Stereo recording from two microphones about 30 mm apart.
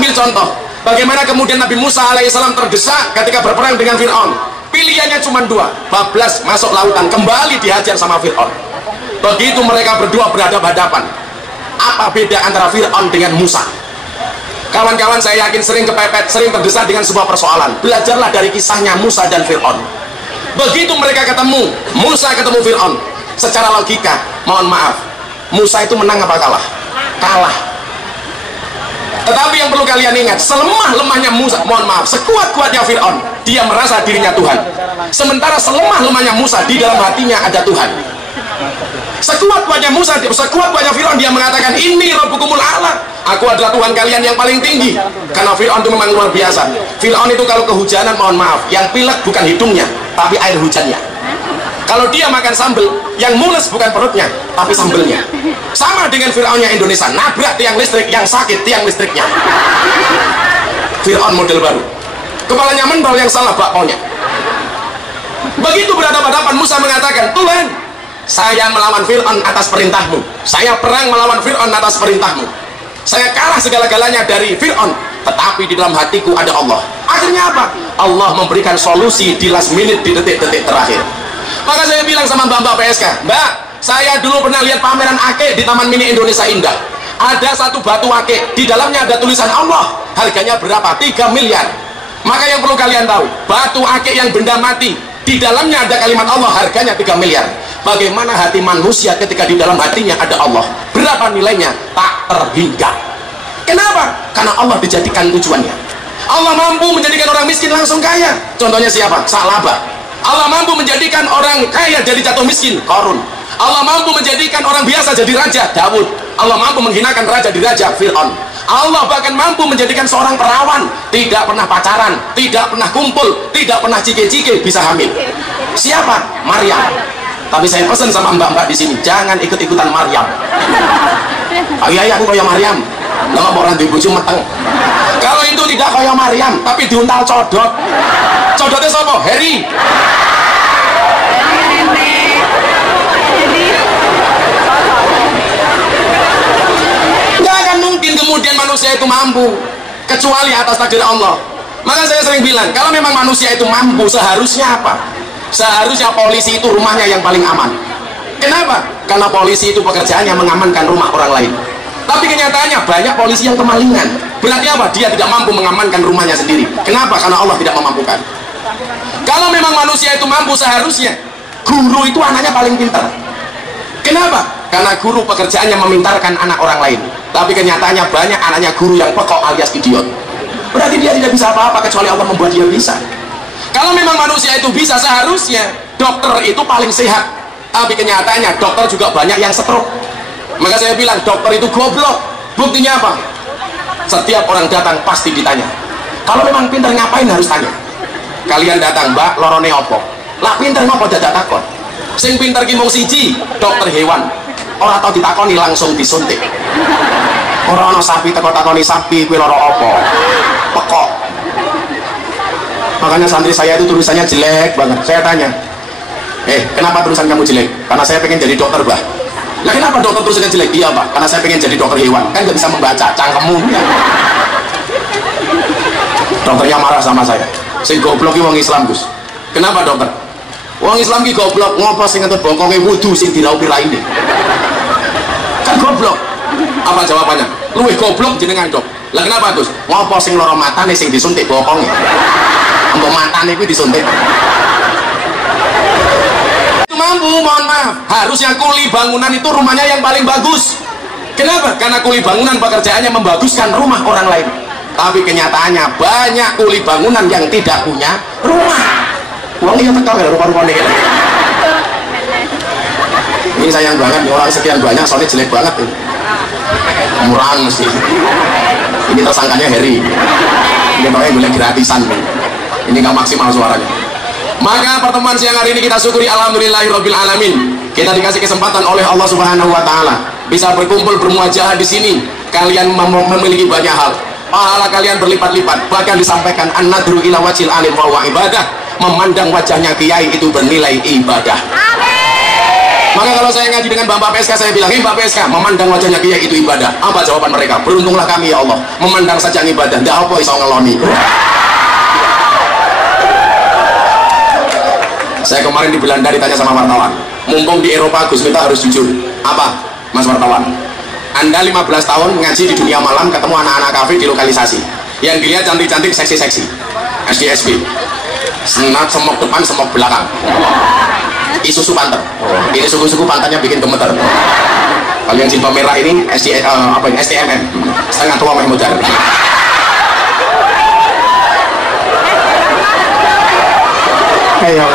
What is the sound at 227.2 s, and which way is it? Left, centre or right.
A man's voice, centre.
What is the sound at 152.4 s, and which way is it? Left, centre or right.
A man's voice, centre.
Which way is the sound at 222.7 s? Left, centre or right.
Centre.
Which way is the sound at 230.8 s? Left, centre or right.
Centre.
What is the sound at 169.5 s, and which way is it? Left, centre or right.
A man's voice, centre.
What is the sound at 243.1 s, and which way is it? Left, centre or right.
A man's voice, centre.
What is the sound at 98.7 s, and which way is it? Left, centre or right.
A man's voice, centre.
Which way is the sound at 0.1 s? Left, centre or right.
Centre.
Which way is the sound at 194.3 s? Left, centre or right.
Centre.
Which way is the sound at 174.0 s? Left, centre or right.
Centre.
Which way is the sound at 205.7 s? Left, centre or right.
Centre.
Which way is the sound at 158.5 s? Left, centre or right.
Centre.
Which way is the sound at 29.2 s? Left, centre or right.
Centre.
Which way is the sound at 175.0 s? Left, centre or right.
Centre.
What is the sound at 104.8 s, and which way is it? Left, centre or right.
A man's voice, centre.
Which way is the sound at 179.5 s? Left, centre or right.
Left.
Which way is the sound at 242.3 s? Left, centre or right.
Centre.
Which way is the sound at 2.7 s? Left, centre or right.
Centre.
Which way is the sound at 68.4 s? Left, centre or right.
Centre.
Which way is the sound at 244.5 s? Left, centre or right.
Centre.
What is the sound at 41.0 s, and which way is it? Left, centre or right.
A man's voice, centre.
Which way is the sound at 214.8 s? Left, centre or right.
Centre.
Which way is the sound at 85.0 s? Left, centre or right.
Centre.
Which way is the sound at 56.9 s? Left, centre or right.
Centre.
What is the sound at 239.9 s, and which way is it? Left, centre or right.
A man's voice, centre.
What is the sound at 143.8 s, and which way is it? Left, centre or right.
Chatter, centre.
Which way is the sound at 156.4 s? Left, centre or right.
Centre.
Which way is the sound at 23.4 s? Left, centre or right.
Centre.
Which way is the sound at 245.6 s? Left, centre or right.
Centre.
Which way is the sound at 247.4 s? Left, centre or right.
Centre.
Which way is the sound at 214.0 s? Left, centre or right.
Left.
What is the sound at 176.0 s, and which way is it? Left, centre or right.
A man's voice, centre.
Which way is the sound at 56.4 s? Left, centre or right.
Centre.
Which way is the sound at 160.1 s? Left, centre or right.
Centre.